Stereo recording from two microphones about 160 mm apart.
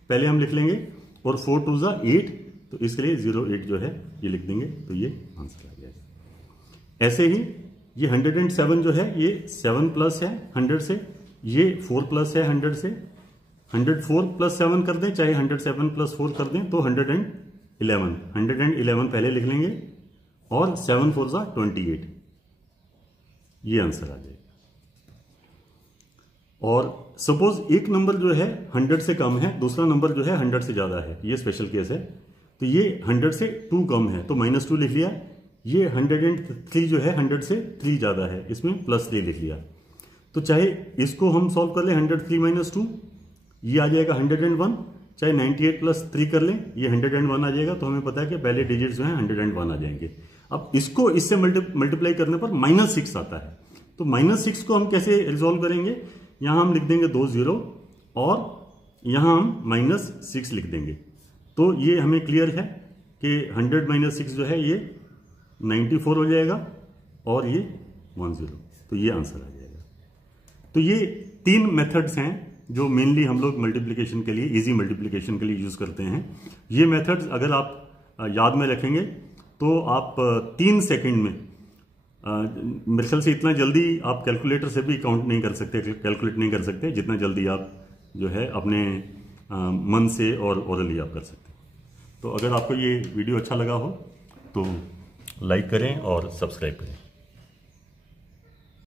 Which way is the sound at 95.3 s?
10° left (ahead or behind).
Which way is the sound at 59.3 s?
15° left (ahead or behind).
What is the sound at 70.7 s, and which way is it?
A man's voice, 15° left (ahead or behind).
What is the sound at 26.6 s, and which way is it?
A man's voice, 20° left (ahead or behind).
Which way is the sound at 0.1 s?
20° left (ahead or behind).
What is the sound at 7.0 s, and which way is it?
Speech, 20° left (ahead or behind).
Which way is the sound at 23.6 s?
20° left (ahead or behind).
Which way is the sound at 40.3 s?
20° left (ahead or behind).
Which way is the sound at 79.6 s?
15° left (ahead or behind).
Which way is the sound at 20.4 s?
20° left (ahead or behind).